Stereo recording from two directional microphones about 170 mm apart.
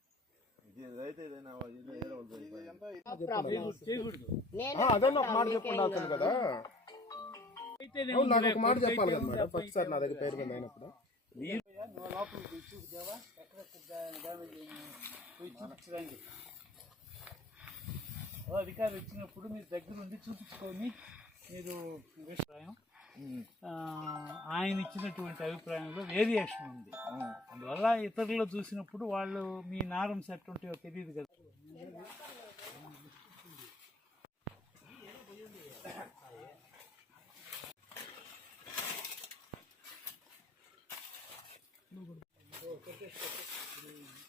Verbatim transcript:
అదే ఒక మాట చెప్పండి అవుతుంది కదా. నాకు ఒక మాట చెప్పాలి కదా మేడం, ఫస్ట్ సార్ నా దగ్గర పేరు మీద అయినప్పుడు చూపించడానికి అధికారులు ఇచ్చినప్పుడు మీరు దగ్గర ఉండి చూపించుకొని మీరు అభిప్రాయం ఆయన ఇచ్చినటువంటి అభిప్రాయంలో వేరియేషన్ ఉంది. అందువల్ల ఇతరులు చూసినప్పుడు వాళ్ళు మీ నారం సెట్ ఉంటాయో తెలియదు కదా. నువ్వు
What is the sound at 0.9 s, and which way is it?
Speech, 20° right (ahead or behind).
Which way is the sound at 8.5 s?
35° left (ahead or behind).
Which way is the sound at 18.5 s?
15° right (ahead or behind).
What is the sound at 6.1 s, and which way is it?
Music, 25° left (ahead or behind).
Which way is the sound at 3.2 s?
20° left (ahead or behind).